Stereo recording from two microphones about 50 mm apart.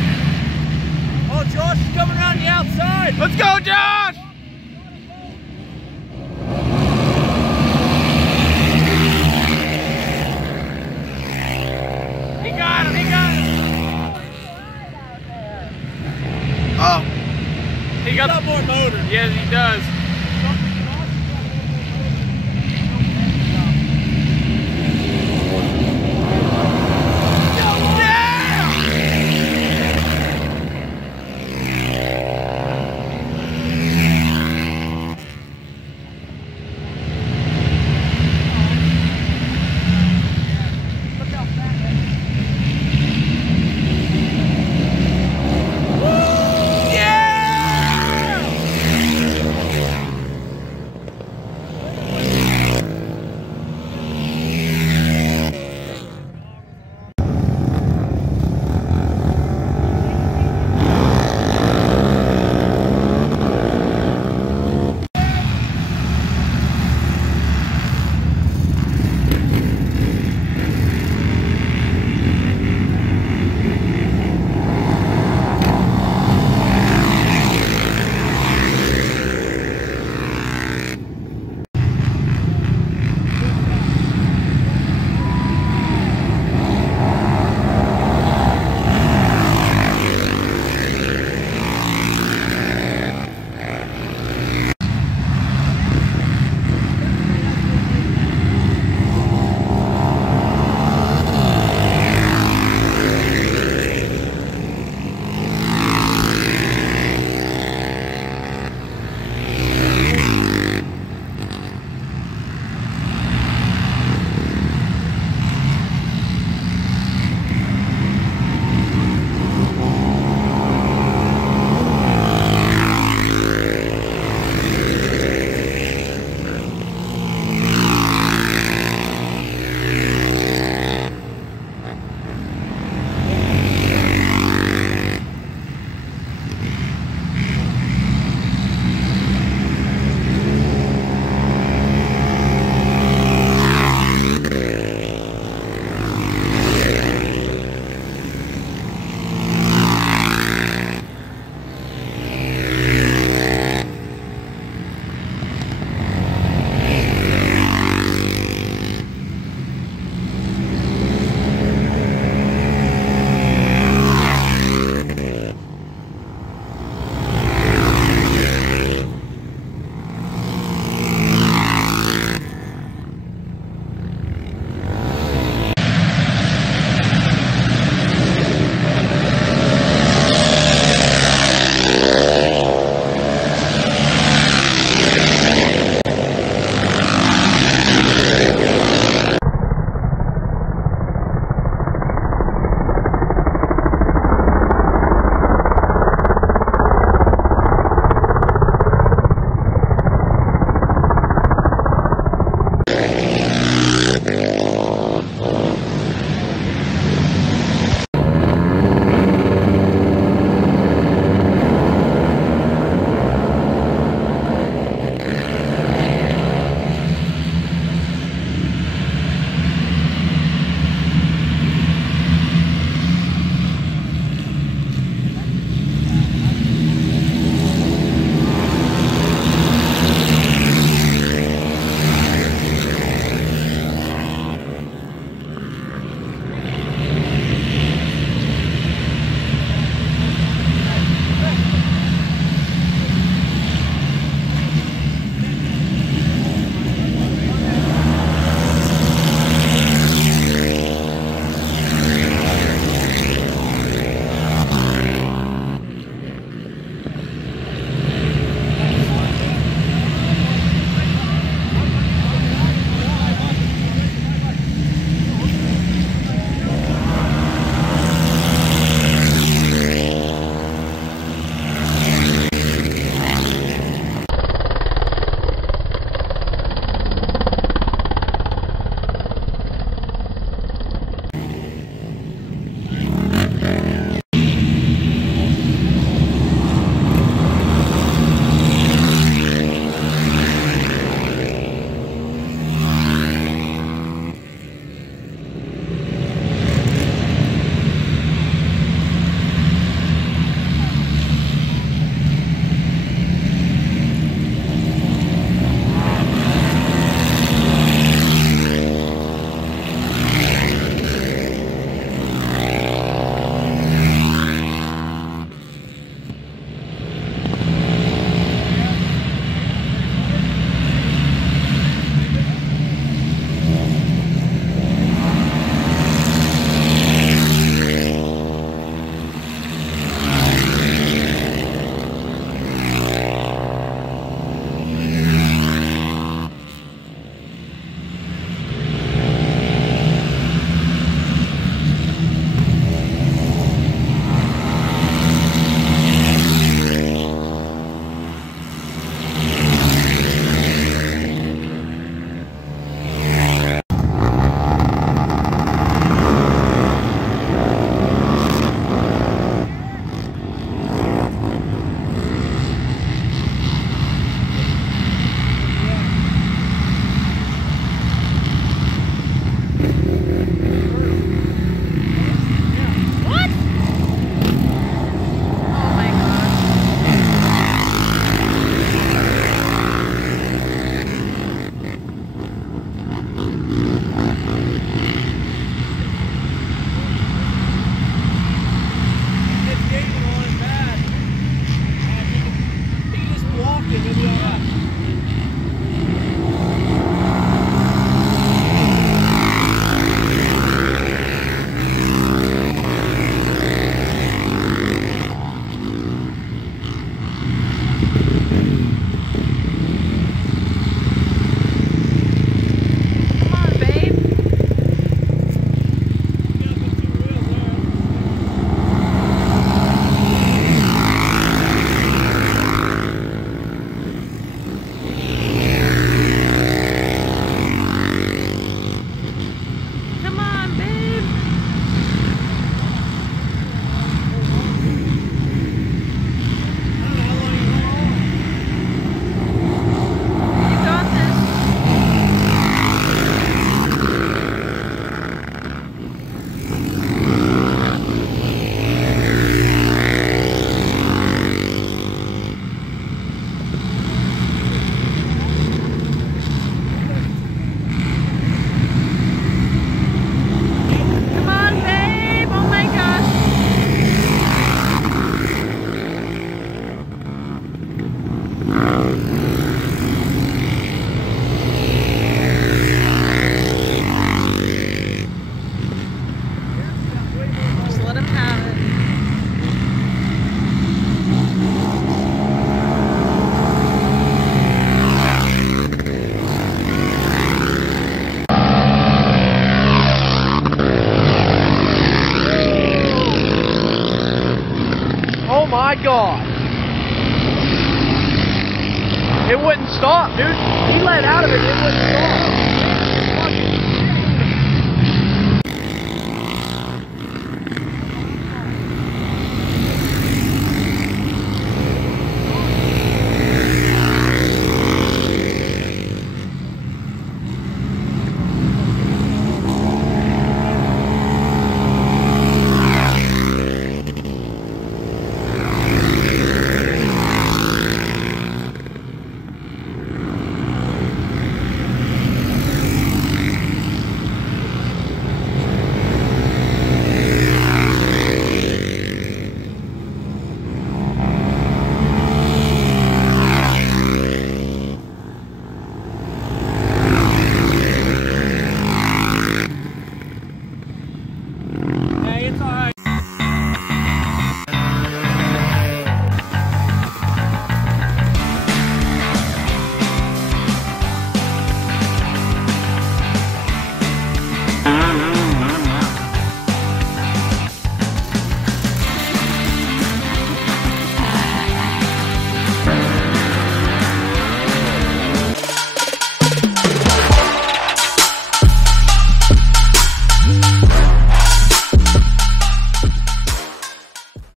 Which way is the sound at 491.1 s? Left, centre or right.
Centre.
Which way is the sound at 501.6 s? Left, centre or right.
Centre.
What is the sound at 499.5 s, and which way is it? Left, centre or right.
Speech, centre.